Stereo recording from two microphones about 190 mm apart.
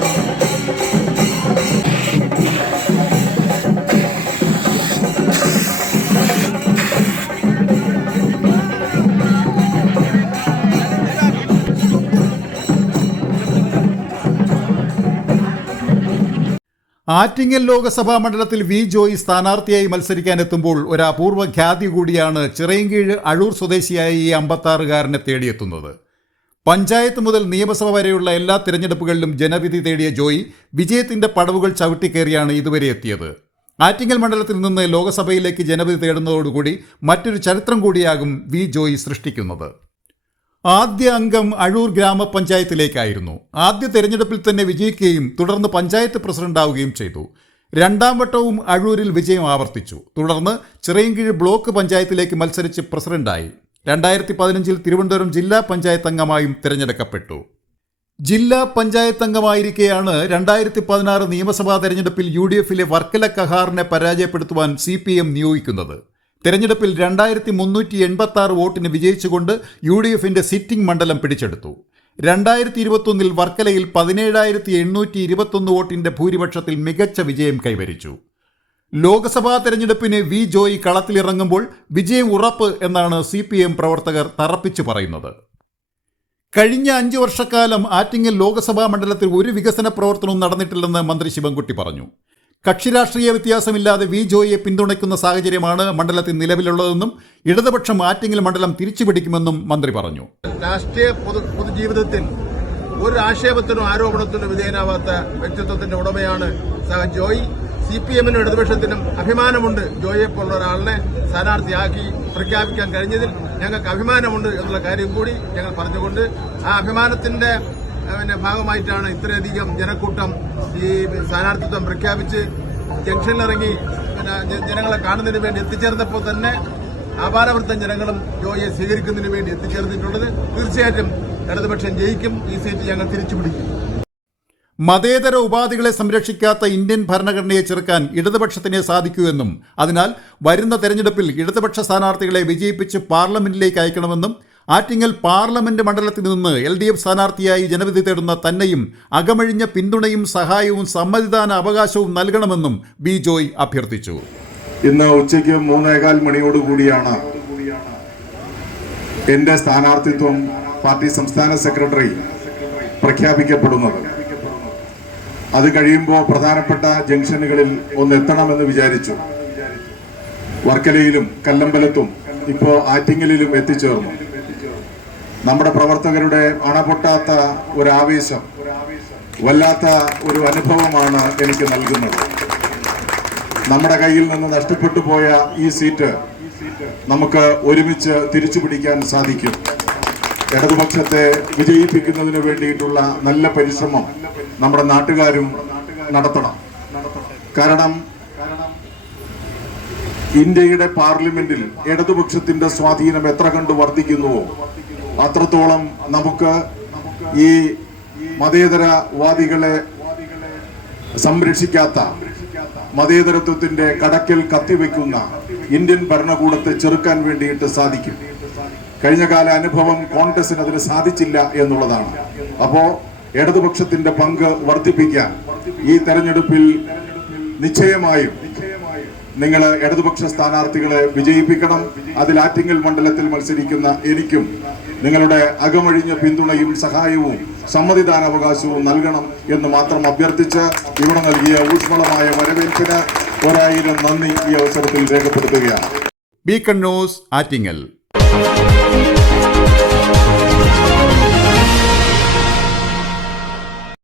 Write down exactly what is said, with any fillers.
ആറ്റിങ്ങൽ ലോകസഭാ മണ്ഡലത്തിൽ വി ജോയി സ്ഥാനാർത്ഥിയായി മത്സരിക്കാനെത്തുമ്പോൾ ഒരു അപൂർവ ഖ്യാതി കൂടിയാണ് ചിറയൻകീഴ് അഴൂർ സ്വദേശിയായ ഈ അമ്പത്താറുകാരനെ തേടിയെത്തുന്നത്. പഞ്ചായത്ത് മുതൽ നിയമസഭ വരെയുള്ള എല്ലാ തിരഞ്ഞെടുപ്പുകളിലും ജനവിധി തേടിയ ജോയി വിജയത്തിന്റെ പടവുകൾ ചവിട്ടിക്കേറിയാണ് ഇതുവരെ എത്തിയത്. ആറ്റിങ്ങൽ മണ്ഡലത്തിൽ നിന്ന് ലോകസഭയിലേക്ക് ജനവിധി തേടുന്നതോടുകൂടി മറ്റൊരു ചരിത്രം കൂടിയാകും വി ജോയി സൃഷ്ടിക്കുന്നത്. ആദ്യ അംഗം അഴൂർ ഗ്രാമപഞ്ചായത്തിലേക്കായിരുന്നു. ആദ്യ തെരഞ്ഞെടുപ്പിൽ തന്നെ വിജയിക്കുകയും തുടർന്ന് പഞ്ചായത്ത് പ്രസിഡന്റാവുകയും ചെയ്തു. രണ്ടാം വട്ടവും അഴൂരിൽ വിജയം ആവർത്തിച്ചു. തുടർന്ന് ചിറയൻകീഴ് ബ്ലോക്ക് പഞ്ചായത്തിലേക്ക് മത്സരിച്ച് പ്രസിഡന്റായി. രണ്ടായിരത്തി പതിനഞ്ചിൽ തിരുവനന്തപുരം ജില്ലാ പഞ്ചായത്ത് അംഗമായും തിരഞ്ഞെടുക്കപ്പെട്ടു. ജില്ലാ പഞ്ചായത്ത് അംഗമായിരിക്കെയാണ് രണ്ടായിരത്തി പതിനാറ് നിയമസഭാ തെരഞ്ഞെടുപ്പിൽ യു ഡി എഫിലെ വർക്കല കഹാറിനെ പരാജയപ്പെടുത്തുവാൻ സി പി എം നിയോഗിക്കുന്നത്. തെരഞ്ഞെടുപ്പിൽ രണ്ടായിരത്തി മുന്നൂറ്റി എൺപത്തി ആറ് വോട്ടിന് വിജയിച്ചുകൊണ്ട് യു ഡി എഫിന്റെ സിറ്റിംഗ് മണ്ഡലം പിടിച്ചെടുത്തു. രണ്ടായിരത്തി ഇരുപത്തൊന്നിൽ വർക്കലയിൽ പതിനേഴായിരത്തി എണ്ണൂറ്റി ഇരുപത്തൊന്ന് വോട്ടിന്റെ ഭൂരിപക്ഷത്തിൽ മികച്ച വിജയം കൈവരിച്ചു. ലോക്സഭാ തെരഞ്ഞെടുപ്പിന് വി ജോയി കളത്തിലിറങ്ങുമ്പോൾ വിജയം ഉറപ്പ് എന്നാണ് സി പി എം പ്രവർത്തകർ തറപ്പിച്ചു പറയുന്നത്. കഴിഞ്ഞ അഞ്ചു വർഷക്കാലം ആറ്റിങ്ങൽ ലോക്സഭാ മണ്ഡലത്തിൽ ഒരു വികസന പ്രവർത്തനവും നടന്നിട്ടില്ലെന്ന് മന്ത്രി ശിവൻകുട്ടി പറഞ്ഞു. കക്ഷിരാഷ്ട്രീയ വ്യത്യാസമില്ലാതെ വി ജോയിയെ പിന്തുണയ്ക്കുന്ന സാഹചര്യമാണ് മണ്ഡലത്തിൽ നിലവിലുള്ളതെന്നും ഇടതുപക്ഷം ആറ്റിങ്ങൽ മണ്ഡലം തിരിച്ചുപിടിക്കുമെന്നും മന്ത്രി പറഞ്ഞു. രാഷ്ട്രീയ പൊതുജീവിതത്തിൽ ഒരു ആക്ഷേപത്തിനോ ആരോപണത്തിനോ വിധേയനാവാത്ത വ്യക്തിത്വത്തിന്റെ ഉടമയാണ് സഹ ജോയി. സി പി എമ്മിനും ഇടതുപക്ഷത്തിനും അഭിമാനമുണ്ട് ജോയിയെ പോലുള്ള ഒരാളിനെ സ്ഥാനാർത്ഥിയാക്കി പ്രഖ്യാപിക്കാൻ കഴിഞ്ഞതിൽ ഞങ്ങൾക്ക് അഭിമാനമുണ്ട് എന്നുള്ള കാര്യം കൂടി ഞങ്ങൾ പറഞ്ഞുകൊണ്ട് ആ അഭിമാനത്തിന്റെ പിന്നെ ഭാഗമായിട്ടാണ് ഇത്രയധികം ജനക്കൂട്ടം ഈ സ്ഥാനാർത്ഥിത്വം പ്രഖ്യാപിച്ച് ജംഗ്ഷനിലിറങ്ങി പിന്നെ ജനങ്ങളെ കാണുന്നതിന് വേണ്ടി എത്തിച്ചേർന്നപ്പോൾ തന്നെ ആപാരവൃത്തം ജനങ്ങളും ജോയിയെ സ്വീകരിക്കുന്നതിന് വേണ്ടി എത്തിച്ചേർന്നിട്ടുള്ളത്. തീർച്ചയായിട്ടും ഇടതുപക്ഷം ജയിക്കും. ഈ സീറ്റ് ഞങ്ങൾ തിരിച്ചുപിടിക്കും. മതേതര ഉപാധികളെ സംരക്ഷിക്കാത്ത ഇന്ത്യൻ ഭരണഘടനയെ ചെറുക്കാൻ ഇടതുപക്ഷത്തിനെ സാധിക്കൂ എന്നും അതിനാൽ വരുന്ന തെരഞ്ഞെടുപ്പിൽ ഇടതുപക്ഷ സ്ഥാനാർത്ഥികളെ വിജയിപ്പിച്ച് പാർലമെന്റിലേക്ക് അയക്കണമെന്നും ആറ്റിങ്ങൽ പാർലമെന്റ് മണ്ഡലത്തിൽ നിന്ന് എൽ ഡി എഫ് സ്ഥാനാർത്ഥിയായി ജനവിധി തേടുന്ന തന്നെയും അകമഴിഞ്ഞ പിന്തുണയും സഹായവും സമ്മതിദാന അവകാശവും നൽകണമെന്നും ബി ജോയ് അഭ്യർത്ഥിച്ചു. ഇന്ന് ഉച്ചയ്ക്ക് മൂന്നേകാൽ മണിയോടുകൂടിയാണ് എന്റെ സ്ഥാനാർത്ഥിത്വം പാർട്ടി സംസ്ഥാന സെക്രട്ടറി പ്രഖ്യാപിക്കപ്പെടുന്നത്. അത് കഴിയുമ്പോൾ പ്രധാനപ്പെട്ട ജംഗ്ഷനുകളിൽ ഒന്ന് എത്തണമെന്ന് വിചാരിച്ചു. വർക്കലയിലും കല്ലമ്പലത്തും ഇപ്പോൾ ആറ്റിങ്ങലിലും എത്തിച്ചേർന്നു. നമ്മുടെ പ്രവർത്തകരുടെ അണപൊട്ടാത്ത ഒരാവേശം, വല്ലാത്ത ഒരു അനുഭവമാണ് എനിക്ക് നൽകുന്നത്. നമ്മുടെ കയ്യിൽ നിന്ന് നഷ്ടപ്പെട്ടു പോയ ഈ സീറ്റ് നമുക്ക് ഒരുമിച്ച് തിരിച്ചു പിടിക്കാൻ സാധിക്കും. ഇടതുപക്ഷത്തെ വിജയിപ്പിക്കുന്നതിന് വേണ്ടിയിട്ടുള്ള നല്ല പരിശ്രമം നമ്മുടെ നാട്ടുകാരും നടത്തണം. കാരണം ഇന്ത്യയുടെ പാർലമെന്റിൽ ഇടതുപക്ഷത്തിന്റെ സ്വാധീനം എത്ര കണ്ട് വർദ്ധിക്കുന്നുവോ അത്രത്തോളം നമുക്ക് ഈ മതേതരവാദികളെ സംരക്ഷിക്കാത്ത, മതേതരത്വത്തിന്റെ കടക്കൽ കത്തിവെക്കുന്ന ഇന്ത്യൻ ഭരണകൂടത്തെ ചെറുക്കാൻ വേണ്ടിയിട്ട് സാധിക്കും. കഴിഞ്ഞകാല അനുഭവം കോൺഗ്രസിന് അതിന് സാധിച്ചില്ല എന്നുള്ളതാണ്. അപ്പോ ഇടതുപക്ഷത്തിന്റെ പങ്ക് വർദ്ധിപ്പിക്കാൻ ഈ തെരഞ്ഞെടുപ്പിൽ നിശ്ചയമായും നിങ്ങൾ ഇടതുപക്ഷ സ്ഥാനാർത്ഥികളെ വിജയിപ്പിക്കണം. അതിൽ ആറ്റിങ്ങൽ മണ്ഡലത്തിൽ മത്സരിക്കുന്ന എനിക്കും നിങ്ങളുടെ അകമഴിഞ്ഞ പിന്തുണയും സഹായവും സമ്മതിദാനാവകാശവും നൽകണം എന്ന് മാത്രം അഭ്യർത്ഥിച്ച് ഇവിടെ നൽകിയ ഊഷ്മളമായ വരവേൽപ്പിന് ഒരായിരം നന്ദി ഈ അവസരത്തിൽ രേഖപ്പെടുത്തുകയാണ്. Beacon news, Attingal.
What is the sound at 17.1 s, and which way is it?
Speech, centre (ahead or behind).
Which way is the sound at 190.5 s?
55° left (ahead or behind).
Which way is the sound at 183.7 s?
55° left (ahead or behind).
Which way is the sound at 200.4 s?
55° left (ahead or behind).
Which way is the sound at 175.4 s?
55° left (ahead or behind).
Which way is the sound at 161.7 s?
55° left (ahead or behind).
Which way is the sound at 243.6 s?
60° left (ahead or behind).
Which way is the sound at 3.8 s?
25° right (ahead or behind).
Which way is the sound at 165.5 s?
55° left (ahead or behind).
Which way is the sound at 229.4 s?
55° left (ahead or behind).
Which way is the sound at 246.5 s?
Centre (ahead or behind).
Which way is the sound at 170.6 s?
55° left (ahead or behind).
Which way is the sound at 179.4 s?
55° left (ahead or behind).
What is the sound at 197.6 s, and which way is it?
A man's voice, 55° left (ahead or behind).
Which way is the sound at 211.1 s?
55° left (ahead or behind).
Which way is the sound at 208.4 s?
55° left (ahead or behind).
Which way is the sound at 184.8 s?
55° left (ahead or behind).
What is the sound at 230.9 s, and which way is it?
A man's voice, 55° left (ahead or behind).